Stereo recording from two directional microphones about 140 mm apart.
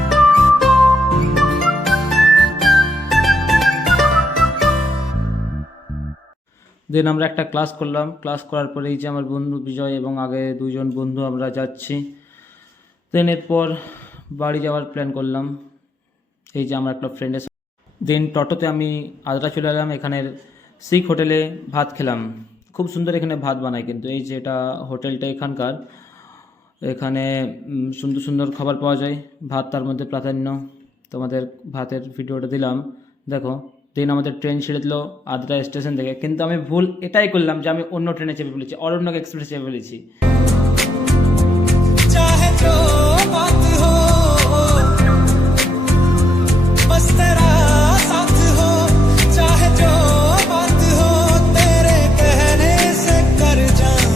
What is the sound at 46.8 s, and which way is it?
Music, centre (ahead or behind).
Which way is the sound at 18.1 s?
25° left (ahead or behind).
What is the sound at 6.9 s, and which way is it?
Speech, 15° left (ahead or behind).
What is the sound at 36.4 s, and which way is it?
A man's voice, 15° left (ahead or behind).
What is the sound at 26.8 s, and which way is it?
A man's voice, 20° left (ahead or behind).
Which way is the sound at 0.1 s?
Centre (ahead or behind).